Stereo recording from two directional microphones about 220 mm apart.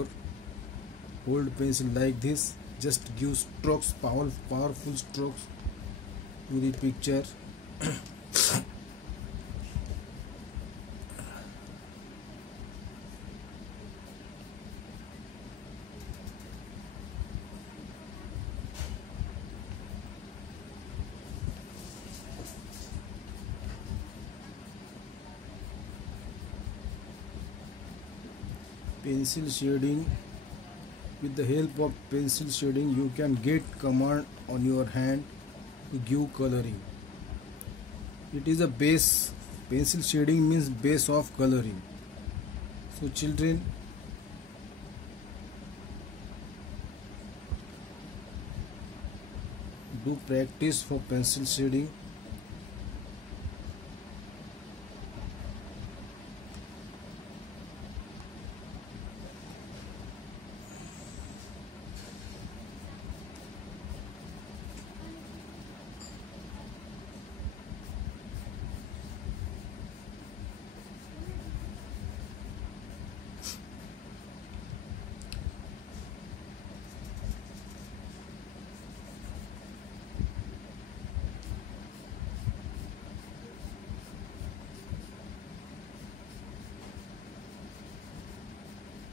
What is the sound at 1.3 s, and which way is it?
Speech, 55° left (ahead or behind).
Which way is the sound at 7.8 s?
60° left (ahead or behind).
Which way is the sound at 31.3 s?
55° left (ahead or behind).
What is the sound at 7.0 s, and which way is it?
Speech, 60° left (ahead or behind).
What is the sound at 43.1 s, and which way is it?
Speech, 60° left (ahead or behind).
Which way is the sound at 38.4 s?
55° left (ahead or behind).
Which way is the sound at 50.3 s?
60° left (ahead or behind).